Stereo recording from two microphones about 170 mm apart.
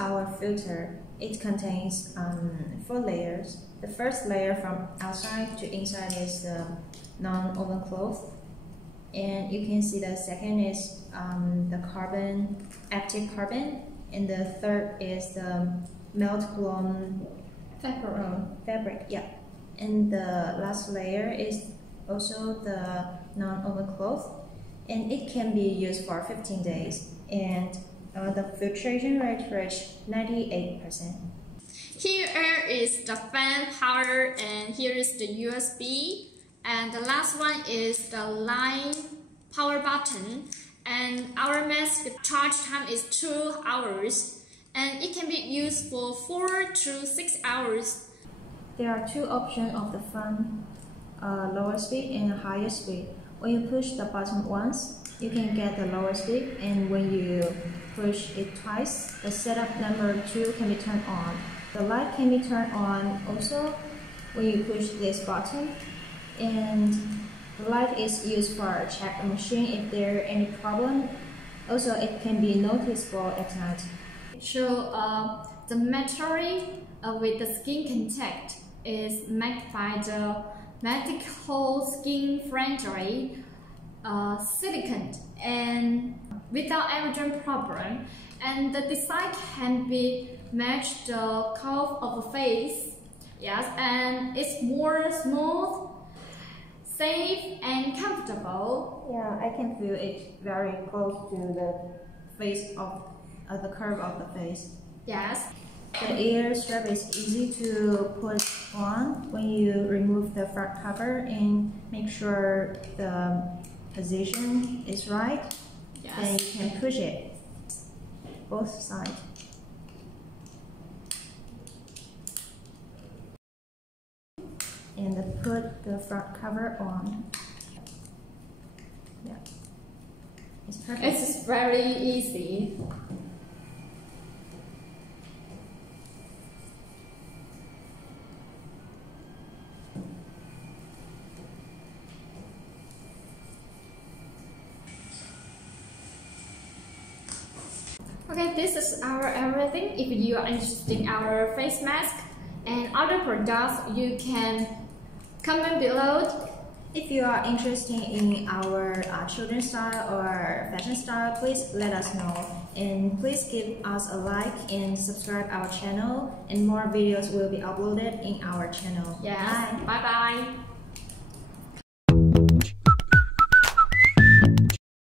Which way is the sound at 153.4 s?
20° right (ahead or behind).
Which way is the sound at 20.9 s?
5° left (ahead or behind).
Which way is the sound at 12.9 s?
5° left (ahead or behind).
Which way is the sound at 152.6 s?
15° right (ahead or behind).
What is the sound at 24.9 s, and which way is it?
A woman's voice, 5° left (ahead or behind).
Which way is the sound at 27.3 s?
5° left (ahead or behind).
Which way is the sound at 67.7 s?
5° left (ahead or behind).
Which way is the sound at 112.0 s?
10° left (ahead or behind).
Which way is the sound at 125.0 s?
5° left (ahead or behind).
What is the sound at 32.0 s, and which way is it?
A woman's voice, centre (ahead or behind).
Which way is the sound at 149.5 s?
20° right (ahead or behind).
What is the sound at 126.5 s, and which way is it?
Speech, 10° left (ahead or behind).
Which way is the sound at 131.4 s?
20° right (ahead or behind).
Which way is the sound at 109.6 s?
5° left (ahead or behind).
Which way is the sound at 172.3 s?
Centre (ahead or behind).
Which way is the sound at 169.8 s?
15° right (ahead or behind).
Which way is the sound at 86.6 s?
10° right (ahead or behind).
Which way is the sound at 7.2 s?
5° left (ahead or behind).